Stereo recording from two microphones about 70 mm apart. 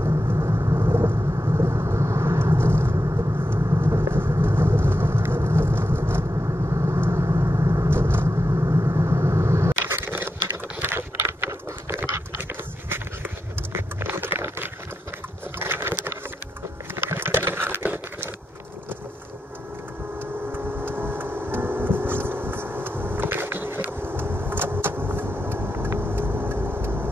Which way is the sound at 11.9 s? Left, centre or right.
Right.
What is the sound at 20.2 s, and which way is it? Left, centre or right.
Vehicle, right.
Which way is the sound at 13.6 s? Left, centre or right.
Right.